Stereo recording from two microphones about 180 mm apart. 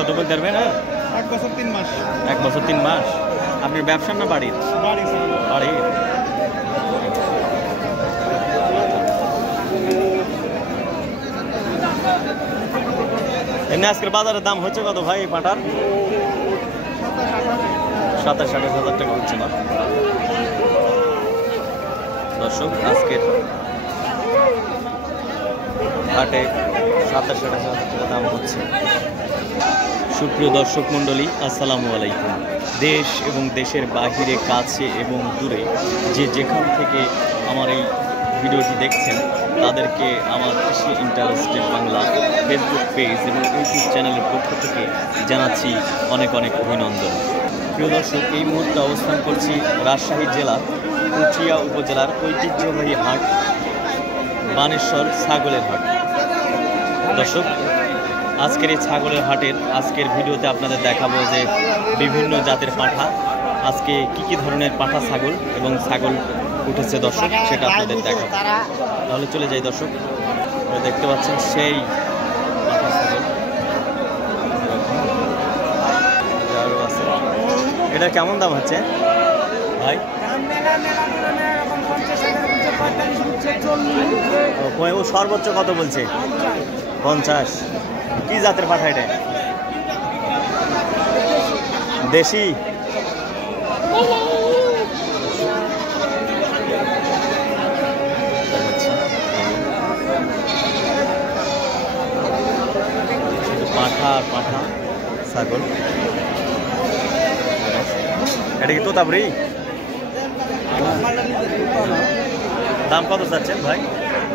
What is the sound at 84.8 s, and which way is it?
Speech, 15° left (ahead or behind).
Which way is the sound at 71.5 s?
Centre (ahead or behind).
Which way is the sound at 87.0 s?
15° left (ahead or behind).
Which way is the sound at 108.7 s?
20° left (ahead or behind).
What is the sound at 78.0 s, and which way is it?
Speech, 15° left (ahead or behind).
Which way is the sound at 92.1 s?
15° left (ahead or behind).